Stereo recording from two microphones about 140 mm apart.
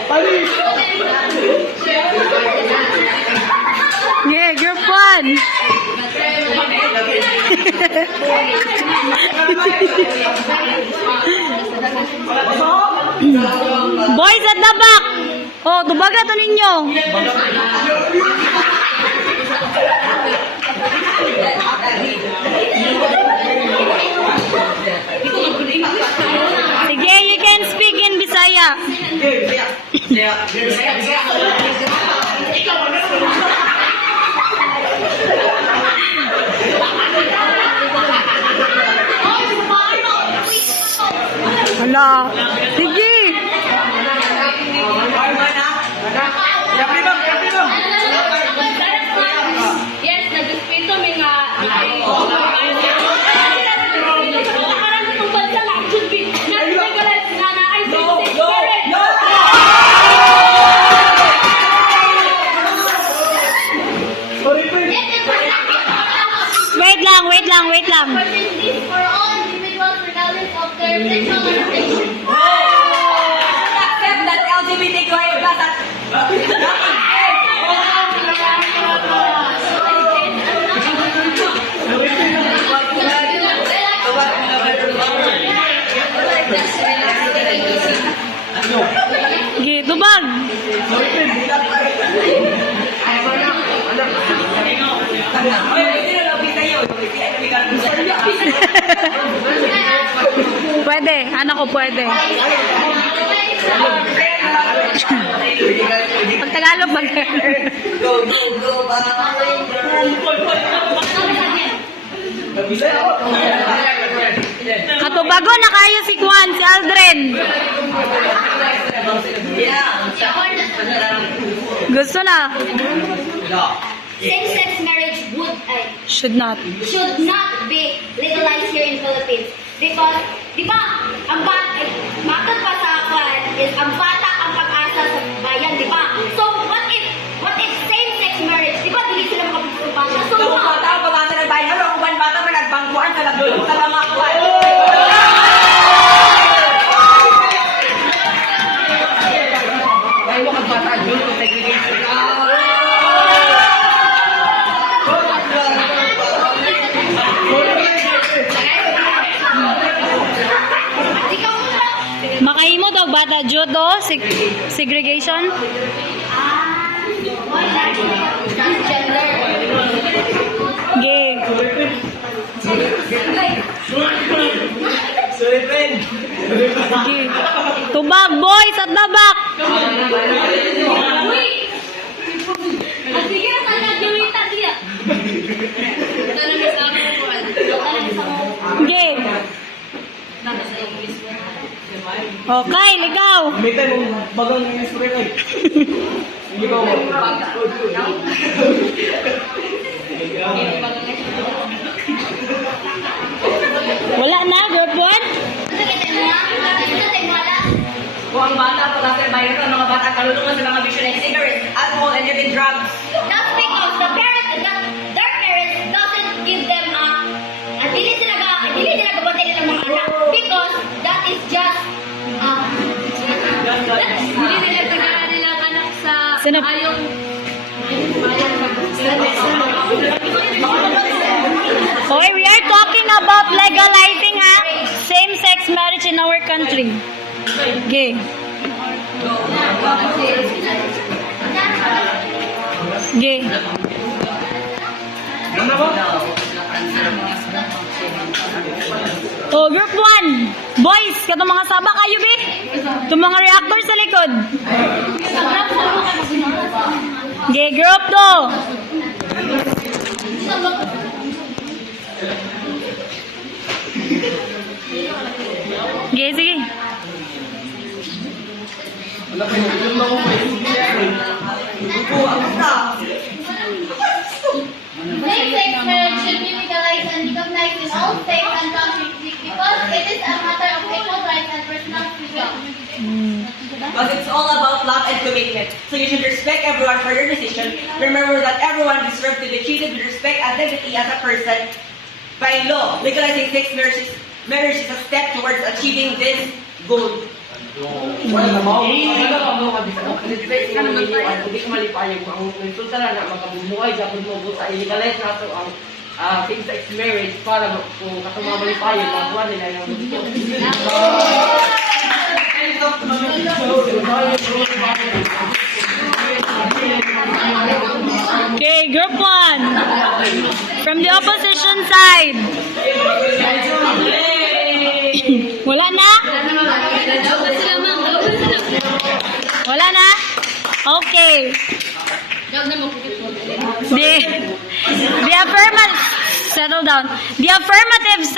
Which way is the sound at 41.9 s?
25° right (ahead or behind).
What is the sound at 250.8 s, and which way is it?
A woman's voice, 45° right (ahead or behind).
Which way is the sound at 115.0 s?
15° right (ahead or behind).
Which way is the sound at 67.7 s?
40° right (ahead or behind).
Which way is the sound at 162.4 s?
55° right (ahead or behind).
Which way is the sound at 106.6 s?
5° right (ahead or behind).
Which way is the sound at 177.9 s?
35° right (ahead or behind).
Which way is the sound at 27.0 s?
45° right (ahead or behind).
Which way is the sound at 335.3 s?
20° right (ahead or behind).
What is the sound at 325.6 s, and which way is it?
Children playing, 50° right (ahead or behind).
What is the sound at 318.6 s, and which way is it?
A man's voice, 35° right (ahead or behind).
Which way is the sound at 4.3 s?
25° right (ahead or behind).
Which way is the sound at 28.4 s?
30° right (ahead or behind).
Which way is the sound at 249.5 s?
45° right (ahead or behind).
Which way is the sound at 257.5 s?
40° right (ahead or behind).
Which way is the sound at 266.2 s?
Centre (ahead or behind).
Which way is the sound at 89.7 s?
40° right (ahead or behind).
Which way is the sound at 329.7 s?
30° right (ahead or behind).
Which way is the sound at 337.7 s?
10° right (ahead or behind).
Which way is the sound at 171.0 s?
40° right (ahead or behind).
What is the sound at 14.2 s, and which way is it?
A woman's voice, 40° right (ahead or behind).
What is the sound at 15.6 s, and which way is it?
A woman's voice, 15° right (ahead or behind).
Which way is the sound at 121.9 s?
20° right (ahead or behind).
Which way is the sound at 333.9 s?
20° right (ahead or behind).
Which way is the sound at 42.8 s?
30° right (ahead or behind).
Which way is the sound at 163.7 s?
15° right (ahead or behind).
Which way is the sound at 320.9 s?
35° right (ahead or behind).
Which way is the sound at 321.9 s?
10° right (ahead or behind).